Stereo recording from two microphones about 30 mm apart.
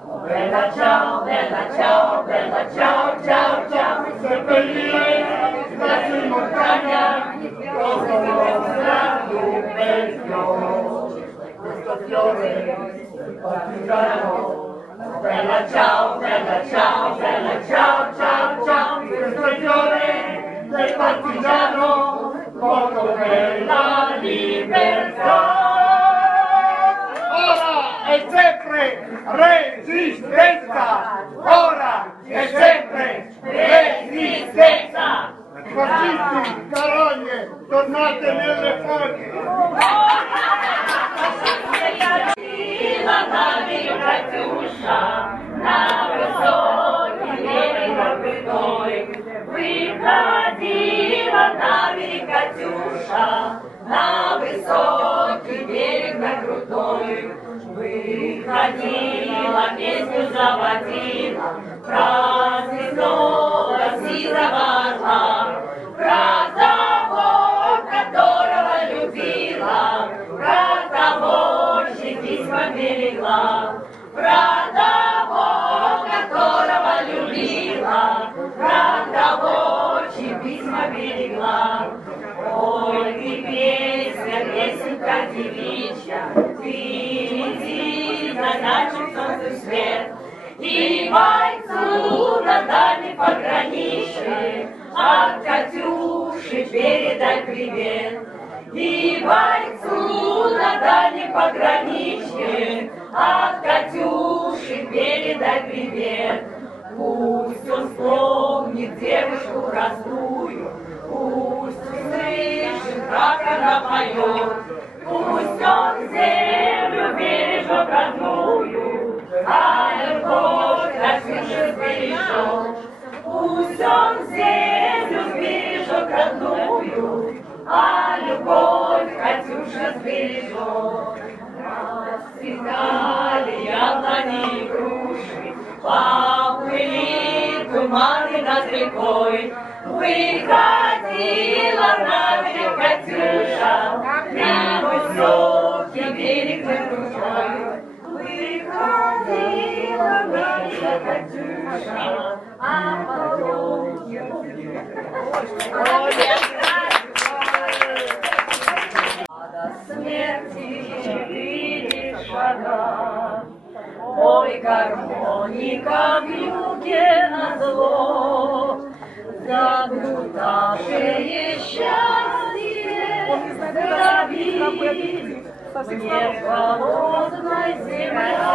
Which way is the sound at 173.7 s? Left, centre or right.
Left.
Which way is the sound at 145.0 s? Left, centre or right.
Centre.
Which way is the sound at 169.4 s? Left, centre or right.
Left.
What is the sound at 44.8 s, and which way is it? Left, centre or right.
Choir, centre.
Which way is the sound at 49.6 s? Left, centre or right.
Centre.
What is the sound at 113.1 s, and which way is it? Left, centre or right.
Speech, centre.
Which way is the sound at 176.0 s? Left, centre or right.
Left.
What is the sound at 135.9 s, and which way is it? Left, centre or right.
Chant, centre.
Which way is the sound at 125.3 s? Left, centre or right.
Centre.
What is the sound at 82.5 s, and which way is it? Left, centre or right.
Chant, left.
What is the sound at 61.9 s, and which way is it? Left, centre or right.
Choir, centre.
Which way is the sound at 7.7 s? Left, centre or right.
Centre.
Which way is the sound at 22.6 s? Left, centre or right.
Centre.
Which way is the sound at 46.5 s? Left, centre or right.
Centre.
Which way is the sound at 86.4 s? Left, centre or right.
Left.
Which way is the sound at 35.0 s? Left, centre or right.
Centre.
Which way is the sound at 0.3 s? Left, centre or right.
Left.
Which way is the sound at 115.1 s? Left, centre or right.
Left.